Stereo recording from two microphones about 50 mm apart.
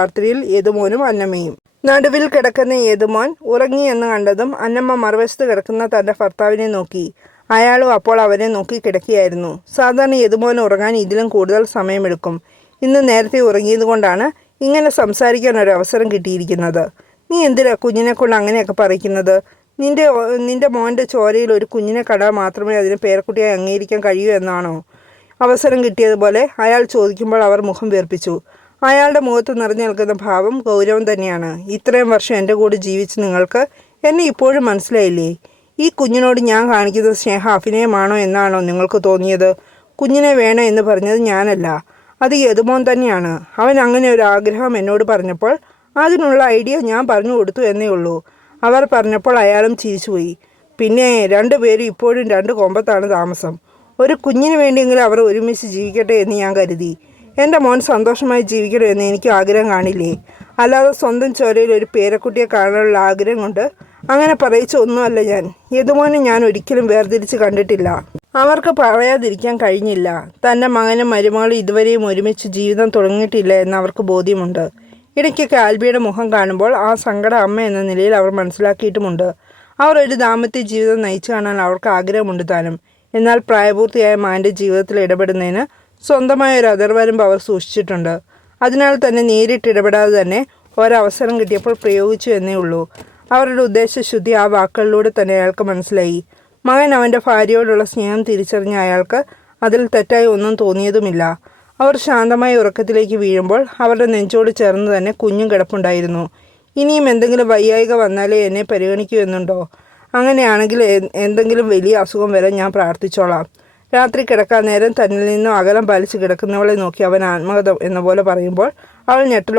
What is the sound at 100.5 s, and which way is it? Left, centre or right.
Speech, left.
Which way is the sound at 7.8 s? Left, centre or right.
Left.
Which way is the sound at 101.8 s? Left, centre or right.
Centre.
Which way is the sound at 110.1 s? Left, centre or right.
Left.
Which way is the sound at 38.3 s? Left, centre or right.
Left.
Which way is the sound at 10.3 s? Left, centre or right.
Centre.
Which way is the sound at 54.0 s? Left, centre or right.
Left.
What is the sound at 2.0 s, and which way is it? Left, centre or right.
A woman's voice, left.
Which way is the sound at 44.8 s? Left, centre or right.
Centre.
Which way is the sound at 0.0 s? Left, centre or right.
Left.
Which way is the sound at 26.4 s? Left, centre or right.
Left.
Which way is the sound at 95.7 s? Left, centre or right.
Left.